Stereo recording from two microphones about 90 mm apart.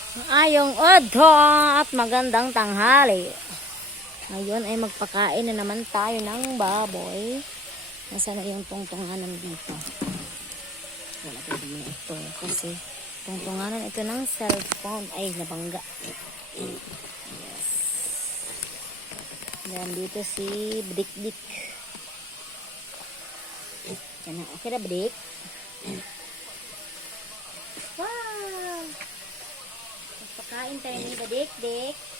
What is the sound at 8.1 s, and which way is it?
Speech, 70° right (ahead or behind).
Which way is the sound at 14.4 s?
10° left (ahead or behind).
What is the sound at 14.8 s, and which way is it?
Speech, 10° right (ahead or behind).